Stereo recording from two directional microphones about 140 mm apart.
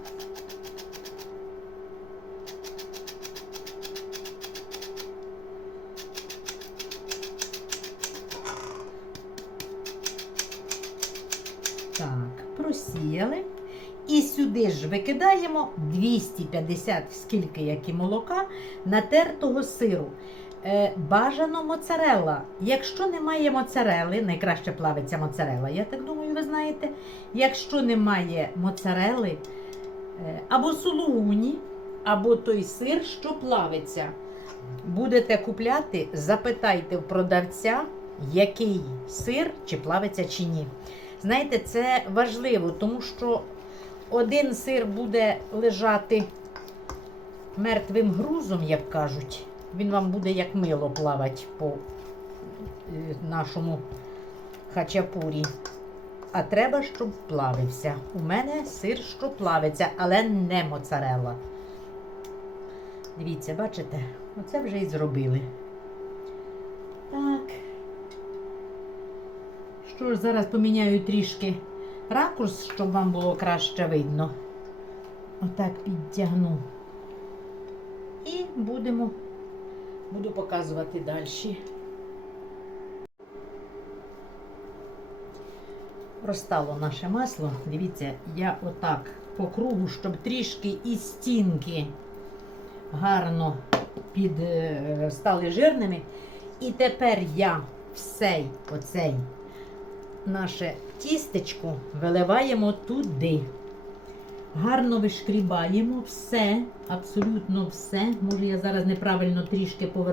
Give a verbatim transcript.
Так, просіяли. І сюди ж викидаємо двісті п'ятдесят, скільки як і молока, натертого сиру. Е, бажано моцарелла. Якщо немає моцарели, найкраще плавиться моцарелла, я так думаю, ви знаєте. Якщо немає моцарели, е, або сулугуні, або той сир, що плавиться. Будете купляти, запитайте в продавця, який сир, чи плавиться, чи ні. Знаєте, це важливо, тому що один сир буде лежати мертвим грузом, як кажуть. Він вам буде як мило плавати по нашому хачапурі. А треба, щоб плавився. У мене сир, що плавиться, але не моцарелла. Дивіться, бачите? Оце вже і зробили. Так. Що ж, зараз поміняю трішки ракурс, щоб вам було краще видно. Отак підтягну. І будемо, буду показувати далі. Розтало наше масло. Дивіться, я отак по кругу, щоб трішки із стінки гарно під, стали жирними. І тепер я всей оцей наше тістечко виливаємо туди. Гарно вишкрібаємо все, абсолютно все. Може, я зараз неправильно трішки поверну.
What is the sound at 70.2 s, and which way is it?
A woman's voice, 15° left (ahead or behind).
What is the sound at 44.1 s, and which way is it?
Speech, centre (ahead or behind).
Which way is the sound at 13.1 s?
10° left (ahead or behind).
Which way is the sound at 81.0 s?
35° right (ahead or behind).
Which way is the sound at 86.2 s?
Centre (ahead or behind).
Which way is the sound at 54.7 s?
Centre (ahead or behind).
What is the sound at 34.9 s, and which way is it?
A woman's voice, 5° left (ahead or behind).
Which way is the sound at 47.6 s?
Centre (ahead or behind).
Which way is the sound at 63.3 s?
Centre (ahead or behind).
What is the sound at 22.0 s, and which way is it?
A woman's voice, 10° left (ahead or behind).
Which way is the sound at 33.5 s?
45° right (ahead or behind).